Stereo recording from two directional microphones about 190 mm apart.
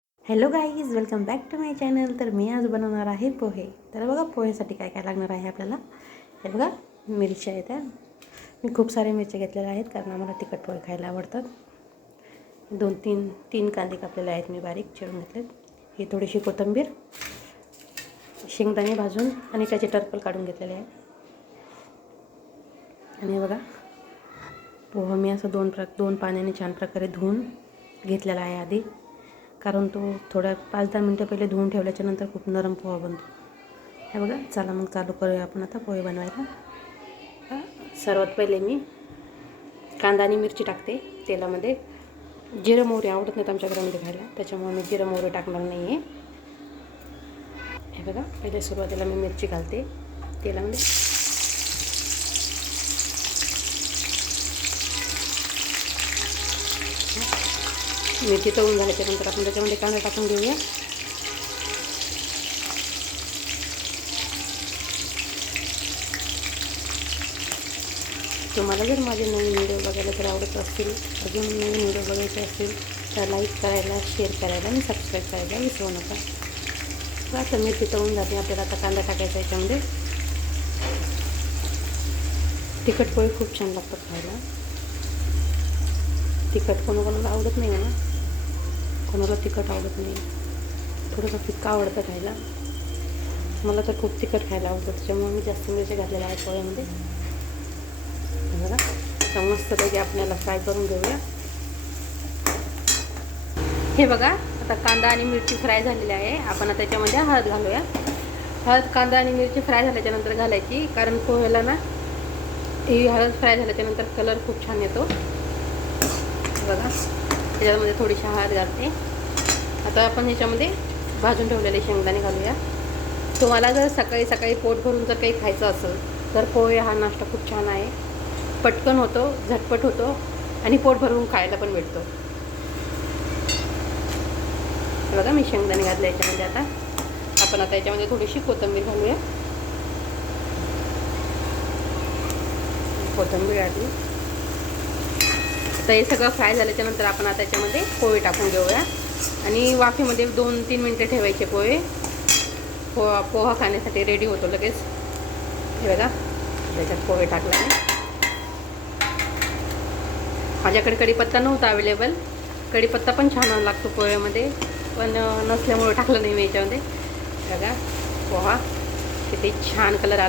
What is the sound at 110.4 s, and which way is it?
Speech, 15° left (ahead or behind).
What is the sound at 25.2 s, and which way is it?
Speech, 10° left (ahead or behind).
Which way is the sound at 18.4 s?
10° left (ahead or behind).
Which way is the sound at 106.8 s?
15° left (ahead or behind).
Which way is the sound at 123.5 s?
15° left (ahead or behind).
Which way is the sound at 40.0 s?
20° left (ahead or behind).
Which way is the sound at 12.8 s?
10° left (ahead or behind).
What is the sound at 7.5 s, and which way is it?
A woman's voice, 15° left (ahead or behind).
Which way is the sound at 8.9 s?
10° left (ahead or behind).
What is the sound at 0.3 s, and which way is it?
A woman's voice, 15° left (ahead or behind).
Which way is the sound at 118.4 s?
15° left (ahead or behind).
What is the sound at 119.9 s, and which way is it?
Speech, 20° left (ahead or behind).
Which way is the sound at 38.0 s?
10° left (ahead or behind).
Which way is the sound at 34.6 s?
10° left (ahead or behind).